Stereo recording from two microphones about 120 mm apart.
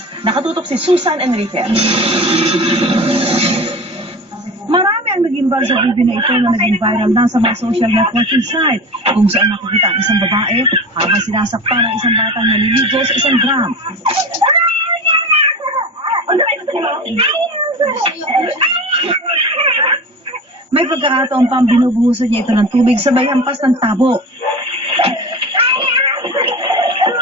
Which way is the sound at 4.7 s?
45° right (ahead or behind).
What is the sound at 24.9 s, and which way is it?
Cat, 50° right (ahead or behind).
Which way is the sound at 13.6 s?
45° right (ahead or behind).